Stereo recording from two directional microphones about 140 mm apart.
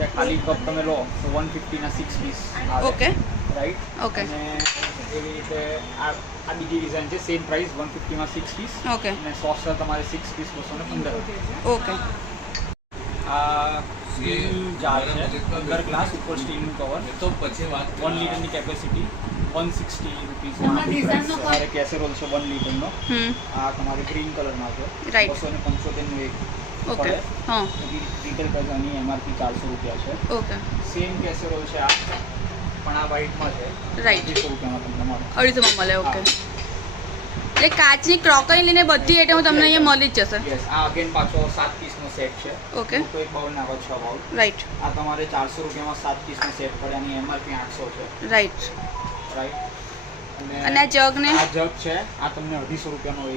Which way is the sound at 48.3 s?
20° right (ahead or behind).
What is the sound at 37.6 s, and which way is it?
A woman's voice, 25° right (ahead or behind).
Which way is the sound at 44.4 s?
20° right (ahead or behind).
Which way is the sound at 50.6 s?
25° right (ahead or behind).